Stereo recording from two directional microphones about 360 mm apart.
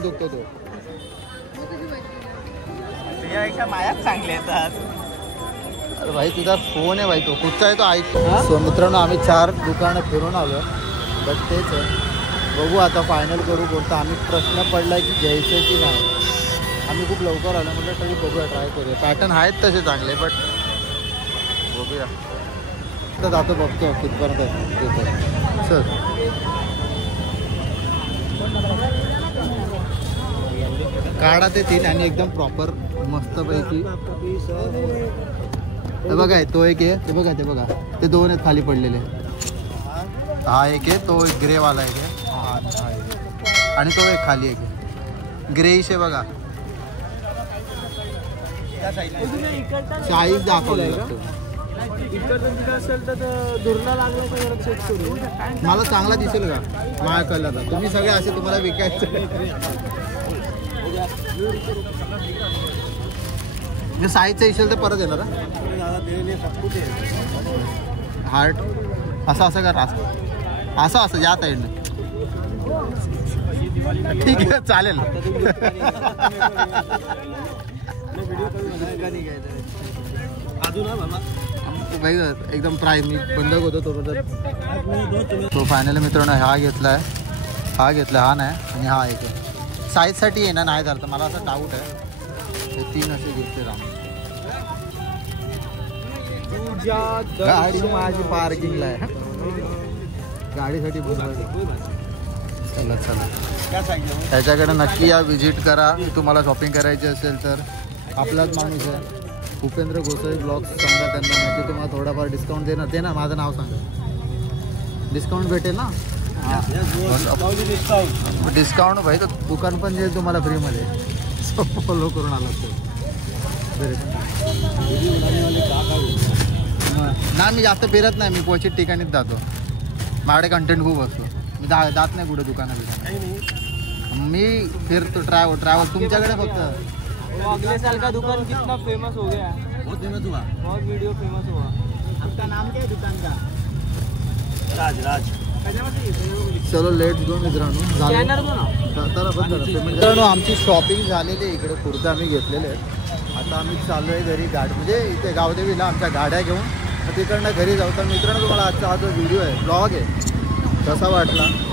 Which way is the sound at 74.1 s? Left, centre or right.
Centre.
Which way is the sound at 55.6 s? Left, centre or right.
Right.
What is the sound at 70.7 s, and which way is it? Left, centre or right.
Speech, centre.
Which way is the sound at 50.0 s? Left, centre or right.
Centre.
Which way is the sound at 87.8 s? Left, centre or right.
Right.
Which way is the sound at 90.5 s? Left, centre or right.
Centre.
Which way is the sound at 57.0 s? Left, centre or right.
Centre.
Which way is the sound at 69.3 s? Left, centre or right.
Centre.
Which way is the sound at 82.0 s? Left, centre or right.
Right.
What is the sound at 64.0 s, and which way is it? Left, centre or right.
Speech, right.